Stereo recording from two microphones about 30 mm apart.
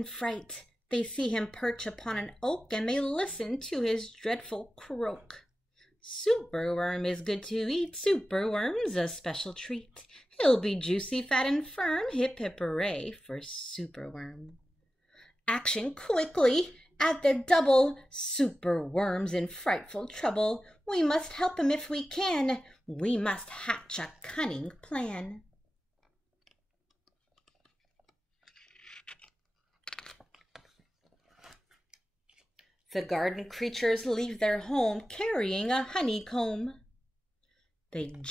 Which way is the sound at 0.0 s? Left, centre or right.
Left.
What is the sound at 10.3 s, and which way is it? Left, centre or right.
A woman's voice, left.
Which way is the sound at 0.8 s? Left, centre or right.
Left.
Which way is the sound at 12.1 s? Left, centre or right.
Left.